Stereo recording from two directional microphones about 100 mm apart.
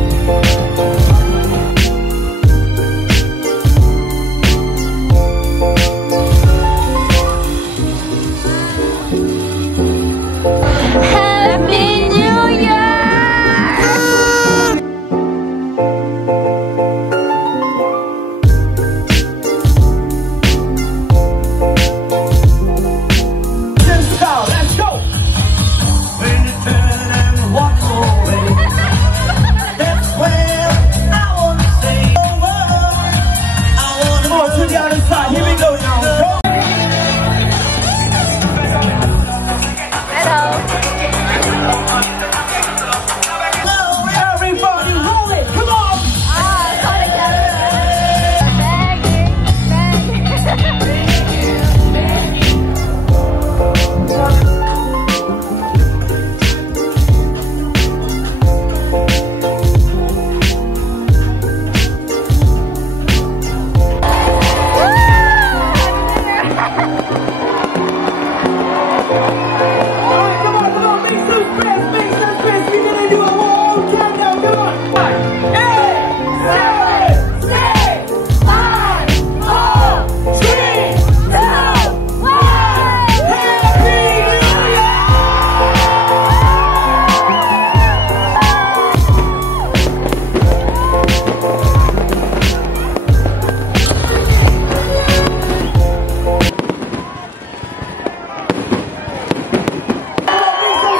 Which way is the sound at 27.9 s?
20° left (ahead or behind).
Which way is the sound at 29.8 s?
20° left (ahead or behind).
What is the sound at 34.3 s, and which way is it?
Music, 10° right (ahead or behind).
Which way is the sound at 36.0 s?
15° left (ahead or behind).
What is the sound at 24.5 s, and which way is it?
Music, 15° right (ahead or behind).